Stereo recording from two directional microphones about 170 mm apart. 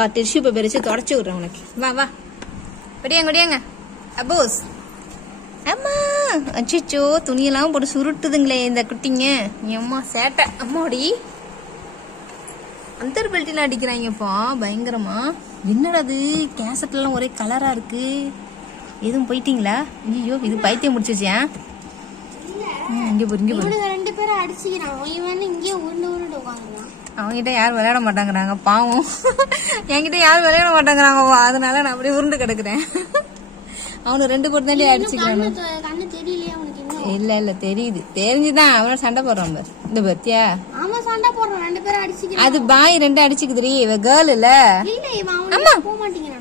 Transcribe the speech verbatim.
Tissue paper வச்சு தொடச்சு விடுறேன் உனக்கு. வா வா ஒடியாங்க ஒடியாங்க. அப்போஸ் அம்மா அச்சோ துணியெல்லாம் போட்டு சுருட்டுதுங்களே இந்த குட்டிங்க. அம்மா சேட்டை அம்மாடி அந்தர் பெல்ட்டில அடிக்கிறாங்கப்பா பயங்கரமா. என்னடா அது கேசட்லாம் ஒரே கலரா இருக்கு. எதுவும் போயிட்டீங்களா? ஐயோ இது பைத்தியம் முடிச்சிச்சா? இங்க போறீங்க ரெண்டு பேரும் அடிச்சுக்கிறான். இங்கே உருண்டு உருண்டு உட்காந்துருக்கான். அவங்ககிட்ட யாரும் விளையாட மாட்டாங்கிறாங்க பாவம். என்கிட்ட யாரும் விளையாட மாட்டாங்கிறாங்கப்பா. அதனால நான் அப்படியே உருண்டு கிடக்குறேன். அவனு ரெண்டு பேர் தாண்டி அடிச்சுக்கிறானு. இல்ல இல்ல தெரியுது தெரிஞ்சுதான் அவனோட சண்டை போடுறான் பாரு. இந்த பத்தியா அது பாய் ரெண்டு அடிச்சுக்குதுரி. இவ கேர்ள் இல்ல. அம்மா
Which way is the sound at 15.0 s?
25° right (ahead or behind).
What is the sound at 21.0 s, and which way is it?
A woman's voice, 10° right (ahead or behind).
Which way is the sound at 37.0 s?
30° right (ahead or behind).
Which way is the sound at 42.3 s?
30° right (ahead or behind).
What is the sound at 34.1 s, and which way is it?
A woman's voice, 25° right (ahead or behind).